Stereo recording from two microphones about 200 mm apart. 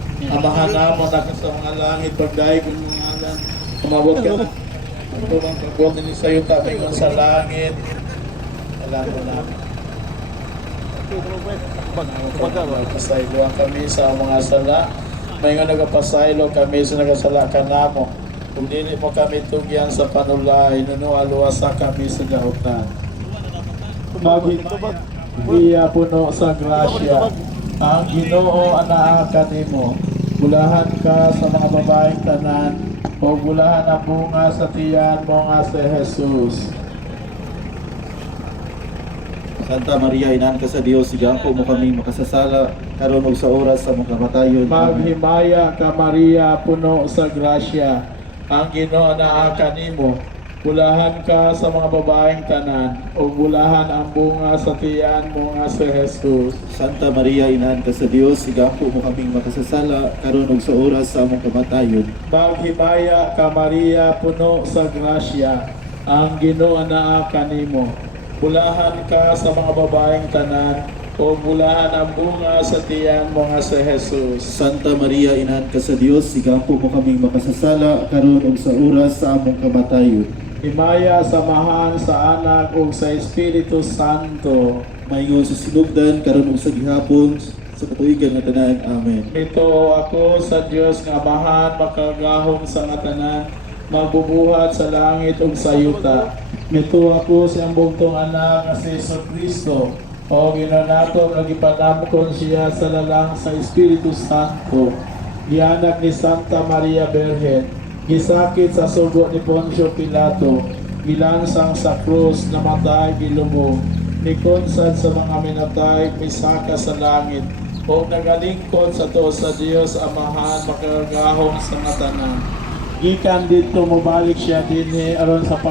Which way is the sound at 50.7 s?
60° right (ahead or behind).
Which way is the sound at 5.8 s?
55° right (ahead or behind).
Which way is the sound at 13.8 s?
50° right (ahead or behind).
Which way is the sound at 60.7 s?
50° right (ahead or behind).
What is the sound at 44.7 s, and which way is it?
A man's voice, 60° right (ahead or behind).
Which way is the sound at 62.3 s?
60° right (ahead or behind).